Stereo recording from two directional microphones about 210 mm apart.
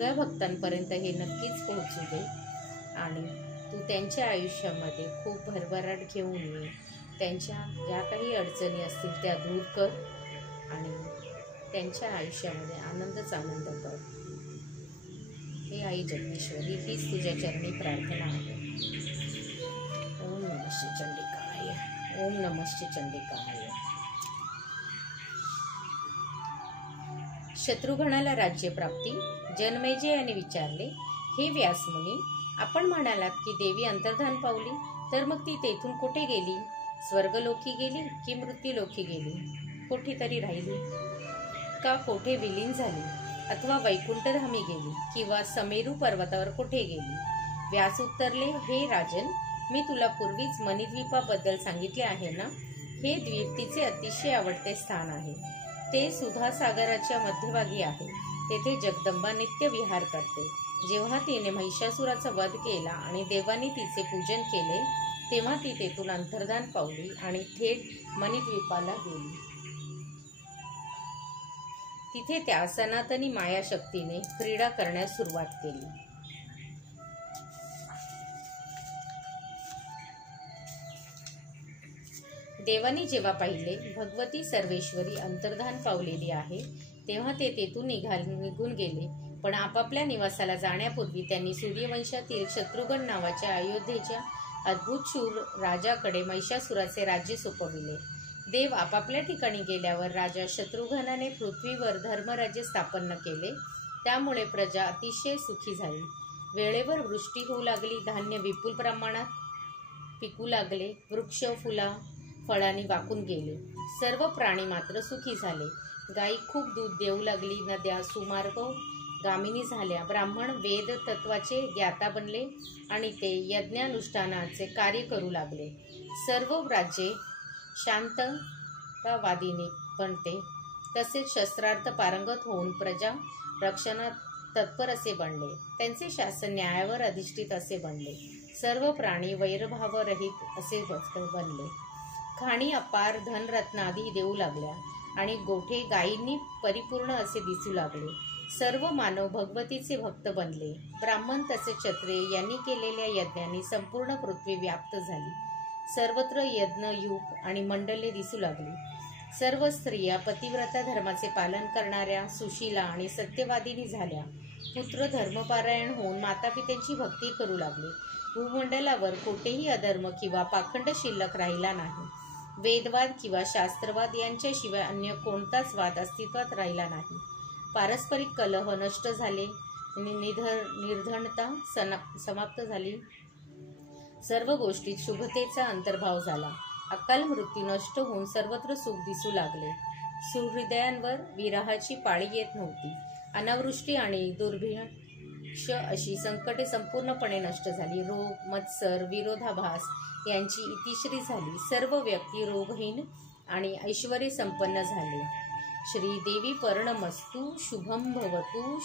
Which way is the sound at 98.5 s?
35° left (ahead or behind).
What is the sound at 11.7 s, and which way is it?
A woman's voice, 35° left (ahead or behind).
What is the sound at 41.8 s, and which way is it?
Speech, 35° left (ahead or behind).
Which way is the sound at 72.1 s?
35° left (ahead or behind).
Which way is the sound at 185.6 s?
35° left (ahead or behind).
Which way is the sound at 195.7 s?
35° left (ahead or behind).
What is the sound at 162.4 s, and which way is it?
A woman's voice, 35° left (ahead or behind).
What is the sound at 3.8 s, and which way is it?
A woman's voice, 35° left (ahead or behind).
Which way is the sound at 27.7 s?
40° left (ahead or behind).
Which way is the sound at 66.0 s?
35° left (ahead or behind).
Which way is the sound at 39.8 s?
35° left (ahead or behind).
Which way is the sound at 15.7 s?
35° left (ahead or behind).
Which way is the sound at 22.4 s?
40° left (ahead or behind).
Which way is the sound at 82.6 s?
35° left (ahead or behind).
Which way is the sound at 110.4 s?
35° left (ahead or behind).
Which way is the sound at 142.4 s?
35° left (ahead or behind).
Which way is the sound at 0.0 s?
40° left (ahead or behind).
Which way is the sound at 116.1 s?
35° left (ahead or behind).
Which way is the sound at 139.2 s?
35° left (ahead or behind).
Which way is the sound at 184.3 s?
35° left (ahead or behind).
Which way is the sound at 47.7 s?
35° left (ahead or behind).